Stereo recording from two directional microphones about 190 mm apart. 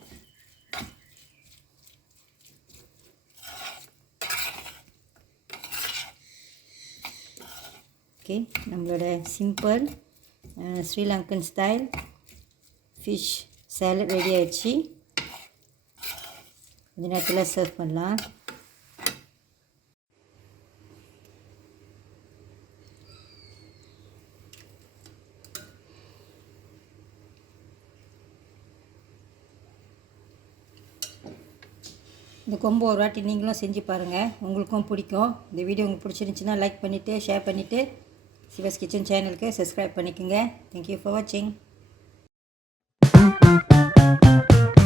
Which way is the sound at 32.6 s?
35° right (ahead or behind).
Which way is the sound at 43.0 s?
Centre (ahead or behind).